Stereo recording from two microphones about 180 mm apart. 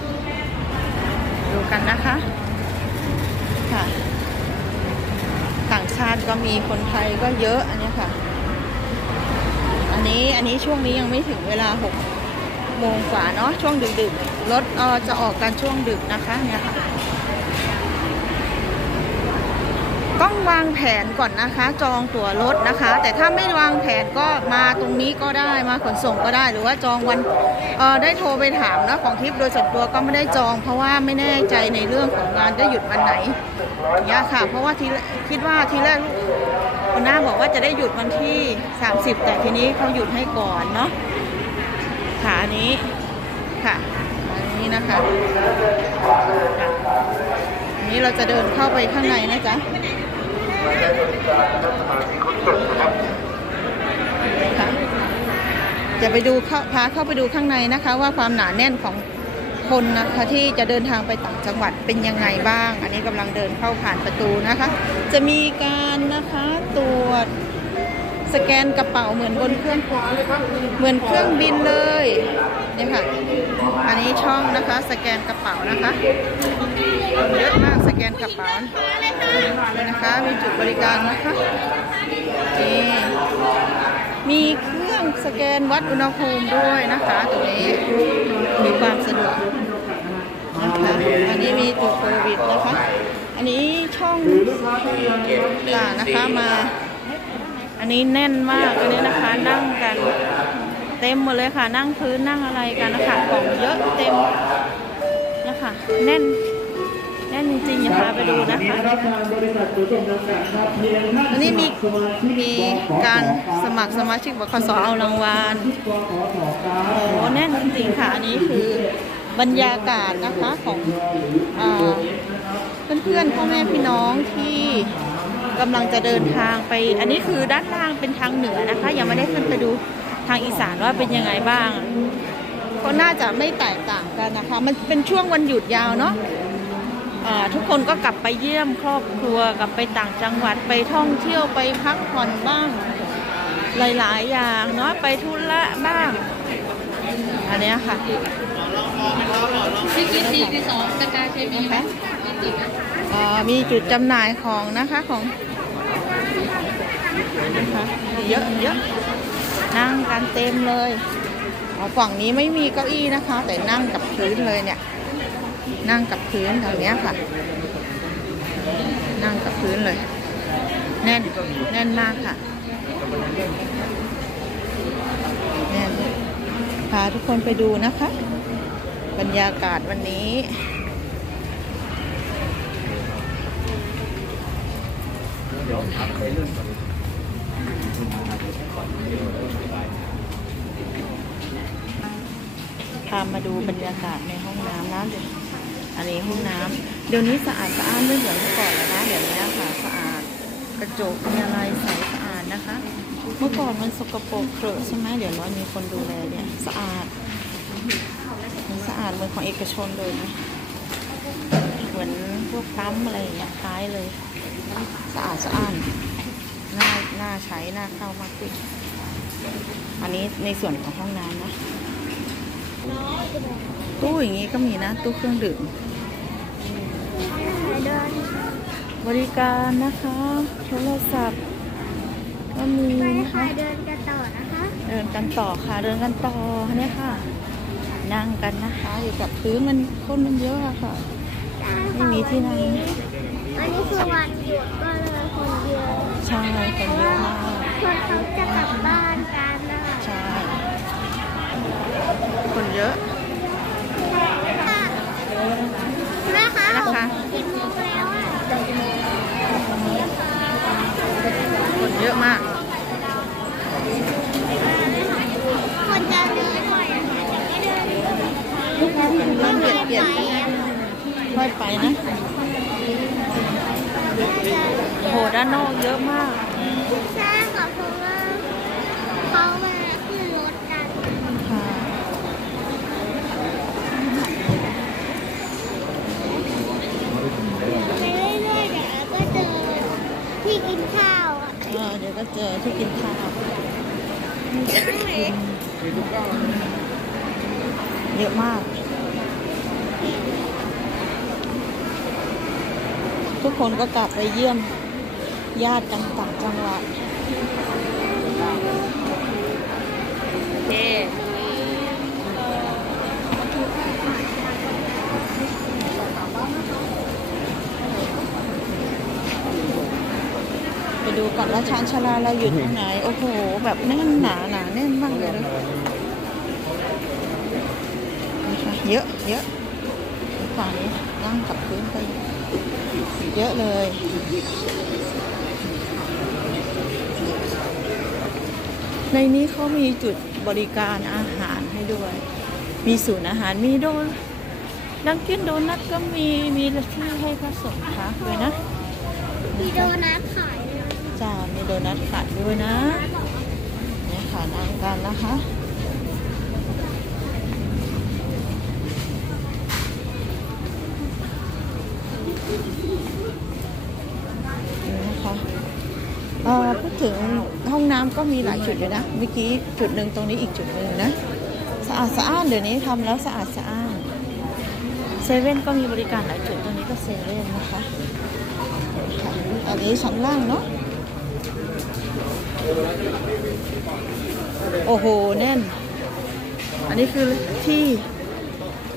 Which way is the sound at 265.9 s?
40° right (ahead or behind).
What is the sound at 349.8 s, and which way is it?
A woman's voice, 50° right (ahead or behind).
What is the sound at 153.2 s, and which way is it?
Speech, 45° right (ahead or behind).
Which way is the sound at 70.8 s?
20° right (ahead or behind).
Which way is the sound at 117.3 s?
15° right (ahead or behind).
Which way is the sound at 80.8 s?
20° right (ahead or behind).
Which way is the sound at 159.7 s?
Centre (ahead or behind).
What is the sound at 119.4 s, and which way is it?
Speech, 30° right (ahead or behind).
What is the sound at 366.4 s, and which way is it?
A woman's voice, 20° right (ahead or behind).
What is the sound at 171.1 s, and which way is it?
A woman's voice, 20° right (ahead or behind).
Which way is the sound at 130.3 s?
10° right (ahead or behind).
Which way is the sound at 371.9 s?
20° right (ahead or behind).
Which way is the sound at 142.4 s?
30° right (ahead or behind).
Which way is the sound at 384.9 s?
35° right (ahead or behind).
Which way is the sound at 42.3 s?
10° right (ahead or behind).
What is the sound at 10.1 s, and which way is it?
Speech, 30° right (ahead or behind).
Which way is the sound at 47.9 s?
20° right (ahead or behind).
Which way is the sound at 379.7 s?
25° right (ahead or behind).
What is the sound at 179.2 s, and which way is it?
Speech, 30° right (ahead or behind).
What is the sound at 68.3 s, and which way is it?
A woman's voice, 25° right (ahead or behind).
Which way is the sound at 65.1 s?
40° right (ahead or behind).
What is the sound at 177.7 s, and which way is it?
A woman's voice, 30° right (ahead or behind).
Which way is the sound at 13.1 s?
25° right (ahead or behind).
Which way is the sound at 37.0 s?
15° right (ahead or behind).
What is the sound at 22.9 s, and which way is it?
A woman's voice, 20° right (ahead or behind).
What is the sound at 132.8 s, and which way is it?
Speech, 20° right (ahead or behind).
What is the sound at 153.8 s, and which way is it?
Speech, 25° right (ahead or behind).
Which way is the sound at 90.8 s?
35° right (ahead or behind).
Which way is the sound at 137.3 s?
30° right (ahead or behind).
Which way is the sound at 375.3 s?
10° right (ahead or behind).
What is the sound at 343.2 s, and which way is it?
A woman's voice, 10° right (ahead or behind).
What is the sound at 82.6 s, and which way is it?
A woman's voice, 20° right (ahead or behind).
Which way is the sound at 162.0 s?
25° right (ahead or behind).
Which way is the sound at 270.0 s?
40° right (ahead or behind).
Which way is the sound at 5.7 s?
20° right (ahead or behind).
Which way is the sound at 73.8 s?
10° right (ahead or behind).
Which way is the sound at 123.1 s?
25° right (ahead or behind).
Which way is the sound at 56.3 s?
20° right (ahead or behind).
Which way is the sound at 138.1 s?
10° right (ahead or behind).